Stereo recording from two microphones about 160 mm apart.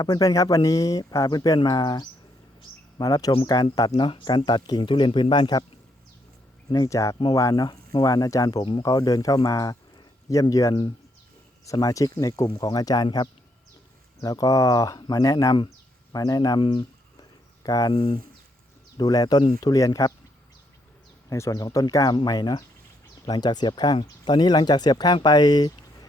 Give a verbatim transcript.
เพื่อนๆครับวันนี้พาเพื่อนๆมามารับชมการตัดเนาะการตัดกิ่งทุเรียนพื้นบ้านครับเนื่องจากเมื่อวานเนาะเมื่อวานอาจารย์ผมเขาเดินเข้ามาเยี่ยมเยือนสมาชิกในกลุ่มของอาจารย์ครับแล้วก็มาแนะนำมาแนะนำการดูแลต้นทุเรียนครับในส่วนของต้นกล้าใหม่เนาะหลังจากเสียบข้างตอนนี้หลังจากเสียบข้างไป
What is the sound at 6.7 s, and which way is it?
Speech, 20° left (ahead or behind).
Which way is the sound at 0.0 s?
25° left (ahead or behind).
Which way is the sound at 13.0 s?
25° left (ahead or behind).